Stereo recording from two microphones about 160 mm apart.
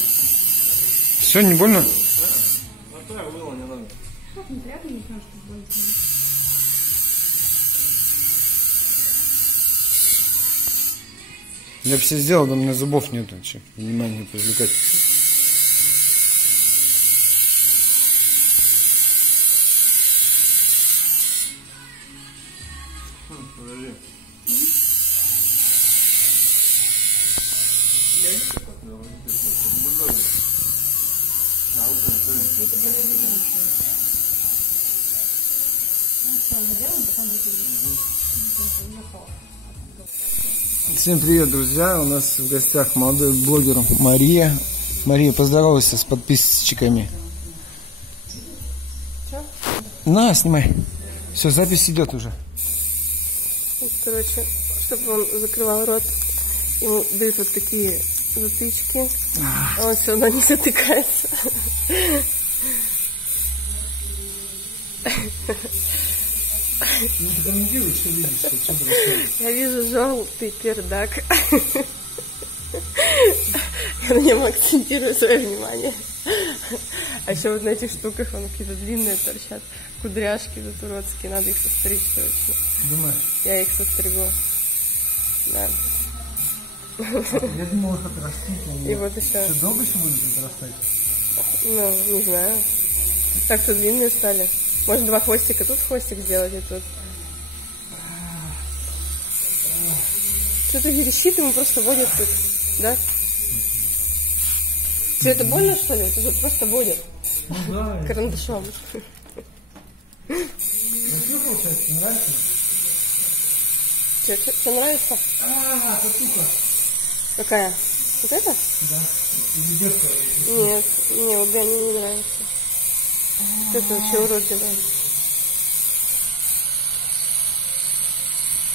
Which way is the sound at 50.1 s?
45° left (ahead or behind).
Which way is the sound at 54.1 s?
20° left (ahead or behind).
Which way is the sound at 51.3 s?
65° left (ahead or behind).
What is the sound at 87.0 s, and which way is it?
Speech, 15° left (ahead or behind).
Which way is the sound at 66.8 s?
15° left (ahead or behind).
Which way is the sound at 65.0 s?
10° left (ahead or behind).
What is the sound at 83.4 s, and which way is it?
Speech, 10° left (ahead or behind).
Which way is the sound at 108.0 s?
25° left (ahead or behind).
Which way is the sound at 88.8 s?
15° left (ahead or behind).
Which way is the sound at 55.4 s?
25° left (ahead or behind).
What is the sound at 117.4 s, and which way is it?
Speech, 20° left (ahead or behind).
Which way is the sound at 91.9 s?
Centre (ahead or behind).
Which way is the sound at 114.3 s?
25° left (ahead or behind).